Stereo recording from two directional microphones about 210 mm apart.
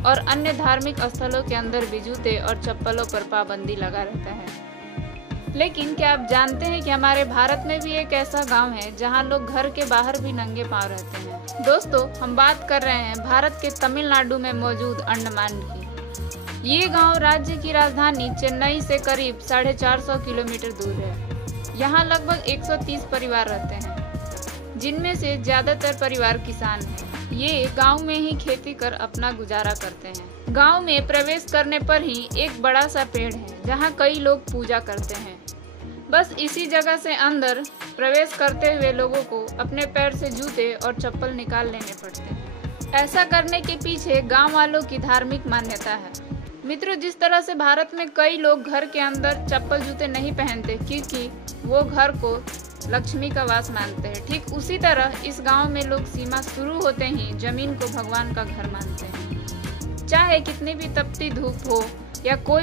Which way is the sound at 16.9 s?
40° right (ahead or behind).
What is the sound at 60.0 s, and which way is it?
A woman's voice, 45° right (ahead or behind).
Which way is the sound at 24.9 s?
40° right (ahead or behind).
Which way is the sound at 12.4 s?
40° right (ahead or behind).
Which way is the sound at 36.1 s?
45° right (ahead or behind).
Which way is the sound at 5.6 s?
40° right (ahead or behind).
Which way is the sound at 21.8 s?
40° right (ahead or behind).